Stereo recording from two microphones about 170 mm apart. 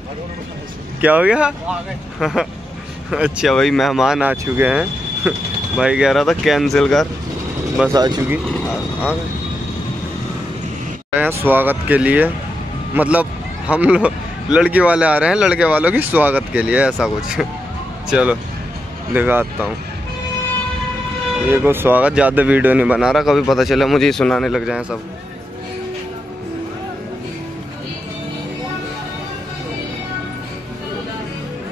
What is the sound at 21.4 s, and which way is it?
Speech, 15° right (ahead or behind).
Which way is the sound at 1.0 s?
10° right (ahead or behind).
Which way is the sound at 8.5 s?
10° left (ahead or behind).